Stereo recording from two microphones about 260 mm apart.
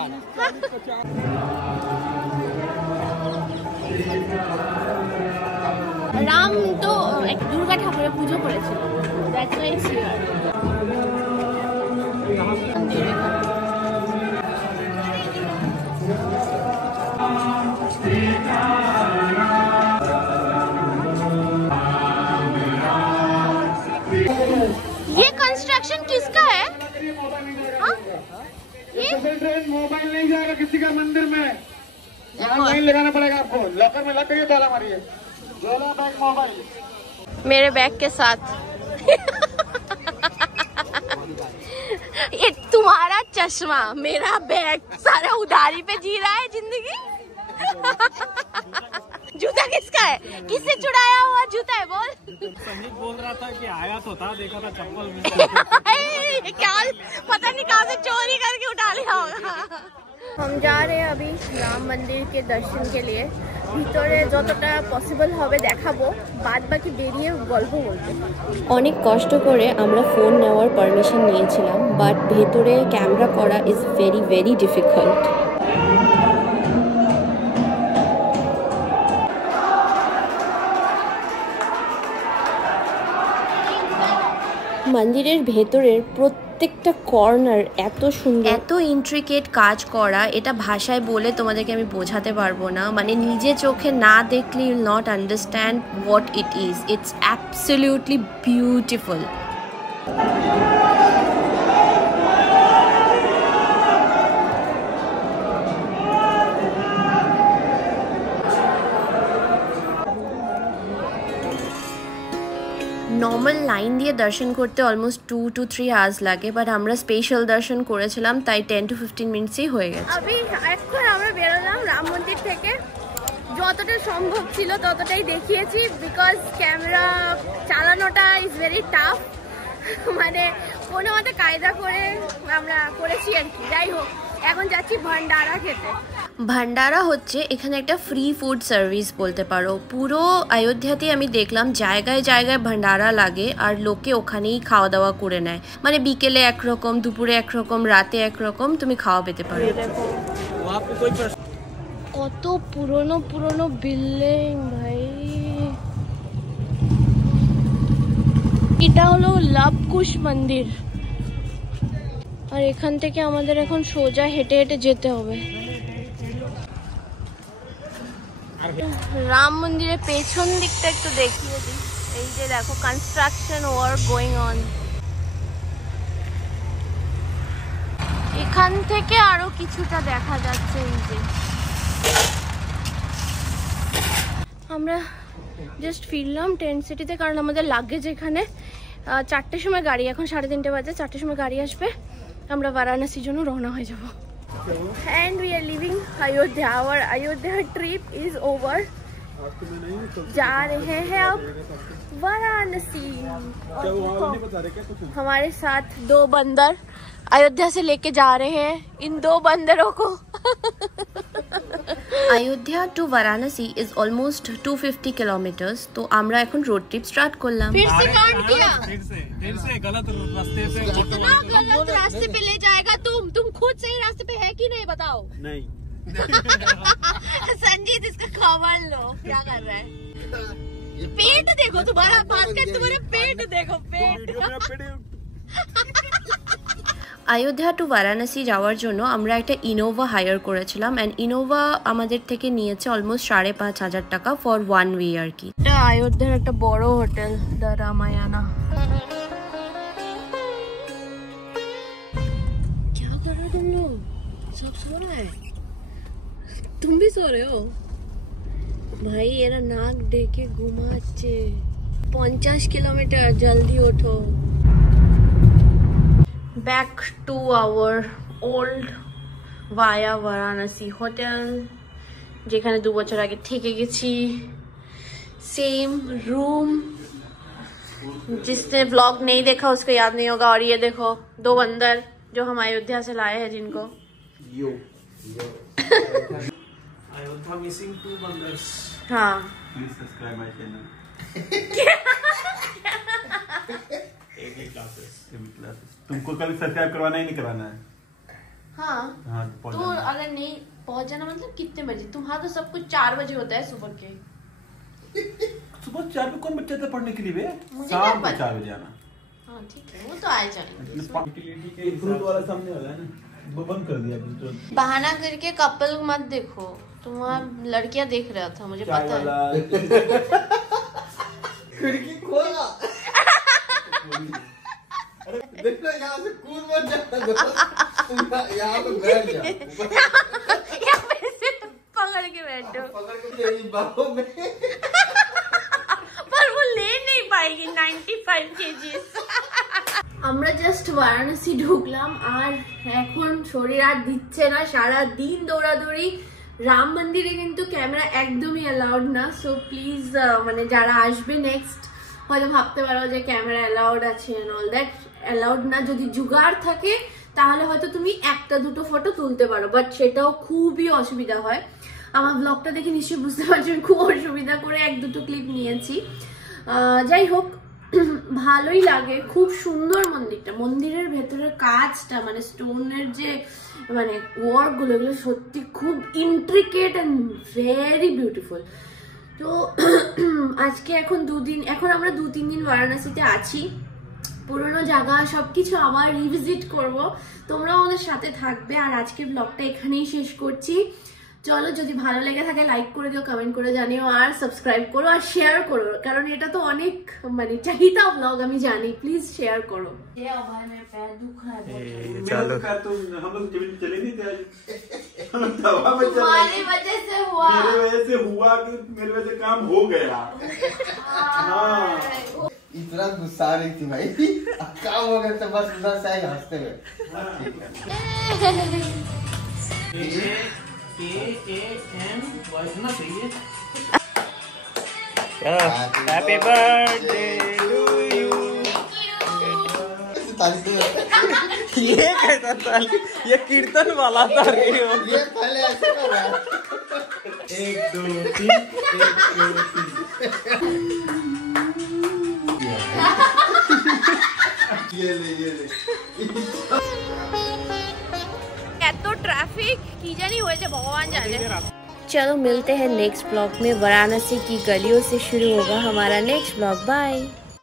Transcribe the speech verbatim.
রাম তো দুর্গা ঠাকুরের পুজো করেছিল, দ্যাটস ওয়াই ইটস হিয়ার। ये कंस्ट्रक्शन किसका है? हाँ? ये ट्रेन मोबाइल नहीं जाएगा किसी का मंदिर में, लाइन लगाना पड़ेगा आपको, लॉकर में लग गई ताला मारिए, झोला बैग मोबाइल मेरे बैग के साथ। ये तुम्हारा चश्मा मेरा बैग, सारा उधारी पे जी रहा है जिंदगी। जूता किसका है? किससे चुराया हुआ जूता है? बोल। संदीप बोल रहा था कि आया तो था, देखा था चप्पल में। क्या पता नहीं कहाँ से चोरी करके उठा लिया होगा। हम जा रहे हैं अभी राम मंदिर के दर्शन के लिए। ভিতরে যতটা পসিবল হবে দেখাবো, বাদ বাকি বেরিয়ে গল্প বলতে। অনেক কষ্ট করে আমরা ফোন নেওয়ার পারমিশন নিয়েছিলাম, বাট ভেতরে ক্যামেরা করা ইজ ভেরি ভেরি ডিফিকাল্ট। মন্দিরের ভেতরের প্রত্যেকটা কর্নার এত সুন্দর, এত ইন্ট্রিকেট কাজ করা, এটা ভাষায় বলে তোমাদেরকে আমি বোঝাতে পারবো না। মানে নিজে চোখে না দেখলে you will not understand what it is. It's absolutely beautiful. Normal line দিয়ে দর্শন করতে almost two two three hours লাগে, বাট আমরা স্পেশাল দর্শন করেছিলাম তাই টেন টু ফিফটিন মিনিটসই হয়ে গেছে। আমি এখন আমরা বেরোলাম রাম মন্দির থেকে, যতটা সম্ভব ছিল ততটাই দেখিয়েছি, বিকজ ক্যামেরা চালানোটা ইজ ভেরি টাফ। মানে কোনো মতে কায়দা করে আমরা করেছি আর কি। যাই হোক, এখন যাচ্ছি ভান্ডারা খেতে। ভান্ডারা হচ্ছে এখানে একটা ফ্রি ফুড সার্ভিস বলতে পারো। পুরো অযোধ্যাতে আমি দেখলাম জায়গায় জায়গায় ভান্ডারা লাগে, আর লোকে ওখানেই খাওয়া দাওয়া করে নেয়। মানে বিকেলে একরকম, দুপুরে একরকম, রাতে একরকম তুমি খাওয়া পেতে পারো। কত পুরনো পুরনো বিল্ডিং ভাই। এটা হলো লবকুশ মন্দির, আর এখান থেকে আমাদের এখন সোজা হেঁটে হেঁটে যেতে হবে। রাম মন্দিরের পেছন দিকটা একটু দেখিয়ে দিই। এই যে দেখো কনস্ট্রাকশন ওয়ার্ক গোয়িং অন। এখান থেকে আরো কিছুটা দেখা যাচ্ছে। এই যে আমরা জাস্ট ফিরলাম টেন্ট সিটিতে, কারণ আমাদের লাগেজ এখানে চারটের সময় গাড়ি, এখন সাড়ে তিনটে বাজে, চারটের সময় গাড়ি আসবে, আমরা বারাণসীর জন্য রওনা হয়ে যাব। And we are leaving Ayodhya. Our Ayodhya trip is over. जा रहे हैं अब वाराणसी। हमारे साथ दो बंदर अयोध्या से लेके जा रहे हैं इन दो बंदरों को। Ayodhya to Varanasi is almost two fifty kilometres. तो আমরা এখন रोड ट्रिप स्टार्ट করলাম। फिर से काट किया, फिर से फिर से गलत रास्ते से, कितना गलत रास्ते पे ले जाएगा तुम तुम खुद सही रास्ते पे है कि नहीं बताओ। नहीं संजीत इसका खबर लो, क्या कर रहा है। पेट देखो तुम्हारा, बात कर तुम्हारा पेट देखो, पेट। अयोध्या टू वाराणसी যাওয়ার জন্য আমরা একটা ইনোভা হায়ার করেছিলাম এন্ড ইনোভা আমাদের থেকে নিয়েছে অলমোস্ট সাড়ে পাঁচ হাজার টাকা ফর ওয়ান ওয়ে আর কি। এটা অযোধ্যার একটা বড় হোটেল, দ্য রামায়ণা। क्या कर रहे हो तुम लोग? सब सो रहा है, तुम भी सो रहे हो? भाई এরা নাক ডেকে ঘুমাচ্ছে। পঞ্চাশ কিলোমিটার, জলদি ওঠো। Back to our old via Varanasi hotel, যেখানে দু বছর আগে থেকে গেছি। सेम रूम, जिसने ब्लॉग नहीं देखा उसको याद नहीं होगा। और ये देखो दो बंदर जो हम अयोध्या से लाए हैं, जिनको यो यो अयोध्या मिसिंग टू बंदर्स। हाँ, प्लीज सब्सक्राइब माय चैनल। तुमको कल सब्सक्राइब करवाना ही नहीं करवाना है? हाँ, हाँ तो, तो अगर नहीं पहुंच जाना मतलब कितने बजे? तुम्हारा तो सब कुछ चार बजे होता है सुबह के। सुबह चार बजे कौन बच्चा था पढ़ने के लिए? शाम को चार बजे आना। हाँ ठीक है, वो तो आ जाएंगे। फ्रूट वाला सामने वाला है ना, वो बंद कर दिया। बहाना करके कपल मत देखो, तुम्हारा लड़कियां देख रहा था, मुझे पता है। खिड़की खोला, देखना यहाँ से कूद मत जाता, यहाँ पे बैठ जा, यहाँ पे से पकड़ के बैठो, पकड़ के तेरी बाहों में। पर वो ले नहीं पाएगी पचानवे केजीस। আমরা জাস্ট বারাণসী ঢুকলাম আর এখন শরীর আর দিচ্ছে না, সারা দিন দৌড়াদৌড়ি। রাম মন্দিরে কিন্তু ক্যামেরা একদমই অ্যালাউড না, সো প্লিজ মানে যারা আসবে নেক্সট হয়তো ভাবতে পারো যে ক্যামেরা অ্যালাউড আছে এন্ড অল দ্যাট। অ্যালাউড না, যদি জুগাড় থাকে তাহলে হয়তো তুমি একটা দুটো ফটো তুলতে পারো, বাট সেটাও খুবই অসুবিধা হয়। আমার ব্লগটা দেখে নিশ্চয়ই বুঝতে পারছেন খুব অসুবিধা করে এক দুটো ক্লিপ নিয়েছি। যাই হোক, ভালোই লাগে, খুব সুন্দর মন্দিরটা। মন্দিরের ভেতরের কাজটা মানে স্টোনের যে মানে ওয়ার্ক গুলো, এগুলো সত্যি খুব ইন্ট্রিকেট এন্ড ভেরি বিউটিফুল। তো আজকে এখন দুদিন এখন আমরা দু তিন দিন বারাণসীতে আছি। পুরোনো জায়গা সবকিছু আবার রিভিজিট করব, তোমরাও আমাদের সাথে থাকবে। আর আজকে ব্লগটা এখানেই শেষ করছি। চলো, যদি ভালো লেগে থাকে লাইক করে দিও, কমেন্ট করে জানিও, আর সাবস্ক্রাইব করো আর শেয়ার করো, কারণ এটা তো অনেক মানে চাহিদা ব্লগ, আমি জানি। প্লিজ শেয়ার করো। चलो हम लोग चले नहीं थे आज, तुम्हारी वजह से हुआ, मेरी वजह से हुआ कि मेरी वजह से काम हो गया। हाँ, इतना गुस्सा रही थी भाई, काम हो गया तो बस उधर से ही हंसते हुए। ए ए एम वाइजना चाहिए। Happy birthday to you. ये कैसा ताली? ये कीर्तन वाला था रे। ये पहले ऐसे कर रहा है। एक दो तीन, एक दो तीन। ये ले ये ले। तो ट्रैफिक की जानी हुए जो भगवान जाने। चलो मिलते हैं नेक्स्ट ब्लॉग में। वाराणसी की गलियों से शुरू होगा हमारा नेक्स्ट ब्लॉग। बाय।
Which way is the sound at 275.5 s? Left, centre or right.
Centre.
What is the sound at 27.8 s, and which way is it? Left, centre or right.
A woman's voice, centre.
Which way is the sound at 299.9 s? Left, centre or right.
Centre.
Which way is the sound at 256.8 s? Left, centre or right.
Right.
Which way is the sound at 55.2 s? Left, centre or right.
Centre.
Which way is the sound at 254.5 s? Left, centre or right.
Right.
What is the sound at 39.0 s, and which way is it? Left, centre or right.
Music, centre.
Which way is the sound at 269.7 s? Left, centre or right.
Centre.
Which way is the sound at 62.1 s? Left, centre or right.
Centre.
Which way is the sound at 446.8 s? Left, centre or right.
Centre.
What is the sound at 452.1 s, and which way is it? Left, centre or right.
Music, centre.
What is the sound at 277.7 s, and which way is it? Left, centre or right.
Speech, centre.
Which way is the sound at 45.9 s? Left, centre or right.
Centre.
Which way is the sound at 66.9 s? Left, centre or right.
Centre.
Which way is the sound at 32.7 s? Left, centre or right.
Left.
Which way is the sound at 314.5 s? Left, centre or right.
Centre.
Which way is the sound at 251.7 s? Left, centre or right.
Centre.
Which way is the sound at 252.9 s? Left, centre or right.
Right.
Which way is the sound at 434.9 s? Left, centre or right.
Centre.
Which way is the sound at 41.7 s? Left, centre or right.
Centre.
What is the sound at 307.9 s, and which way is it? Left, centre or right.
A woman's voice, centre.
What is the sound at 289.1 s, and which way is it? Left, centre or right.
A woman's voice, centre.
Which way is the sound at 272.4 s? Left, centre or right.
Centre.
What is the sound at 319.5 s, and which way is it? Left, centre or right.
Speech, centre.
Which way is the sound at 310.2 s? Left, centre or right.
Centre.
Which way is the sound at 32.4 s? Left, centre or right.
Centre.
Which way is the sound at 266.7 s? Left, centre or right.
Centre.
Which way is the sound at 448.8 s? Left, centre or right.
Centre.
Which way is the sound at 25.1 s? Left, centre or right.
Centre.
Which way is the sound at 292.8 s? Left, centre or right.
Centre.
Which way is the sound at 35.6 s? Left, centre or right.
Left.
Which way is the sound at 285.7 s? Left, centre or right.
Centre.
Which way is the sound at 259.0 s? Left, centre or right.
Right.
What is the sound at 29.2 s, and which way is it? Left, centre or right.
A man's voice, left.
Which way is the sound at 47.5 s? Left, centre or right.
Centre.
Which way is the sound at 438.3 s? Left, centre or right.
Centre.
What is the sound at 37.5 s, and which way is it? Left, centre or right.
A woman's voice, centre.